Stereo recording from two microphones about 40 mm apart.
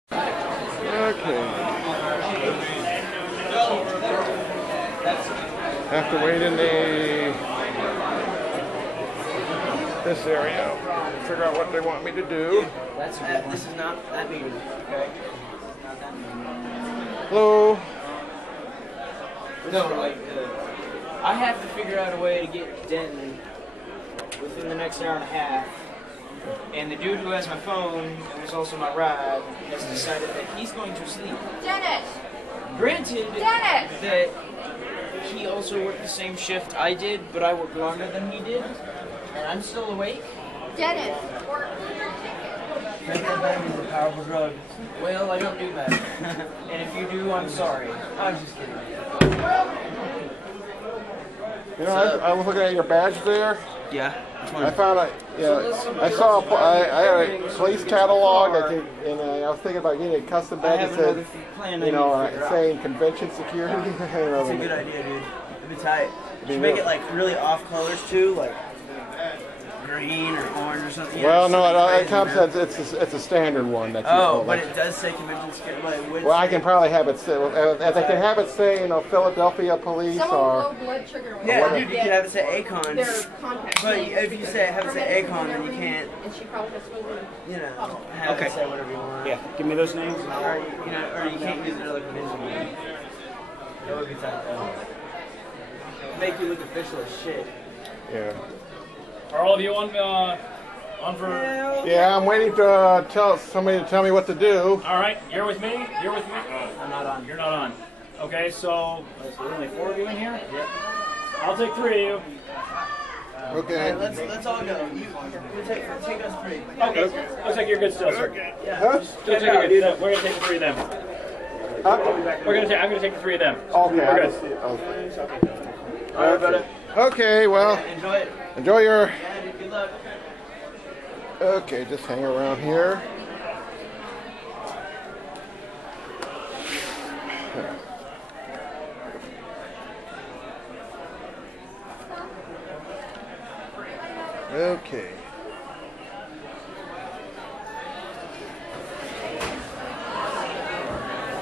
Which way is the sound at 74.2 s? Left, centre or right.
Left.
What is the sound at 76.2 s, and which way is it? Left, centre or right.
Speech, centre.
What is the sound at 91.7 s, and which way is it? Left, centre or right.
Speech, left.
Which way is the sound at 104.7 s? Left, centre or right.
Left.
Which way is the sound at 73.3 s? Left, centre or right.
Centre.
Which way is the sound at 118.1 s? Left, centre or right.
Right.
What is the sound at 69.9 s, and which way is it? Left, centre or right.
Speech, left.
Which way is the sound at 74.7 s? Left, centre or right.
Left.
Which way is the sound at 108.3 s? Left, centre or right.
Left.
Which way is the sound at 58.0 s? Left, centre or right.
Centre.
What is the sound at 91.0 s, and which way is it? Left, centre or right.
A man's voice, left.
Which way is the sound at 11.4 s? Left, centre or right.
Left.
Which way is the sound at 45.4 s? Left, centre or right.
Right.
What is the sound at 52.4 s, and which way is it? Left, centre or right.
Speech, right.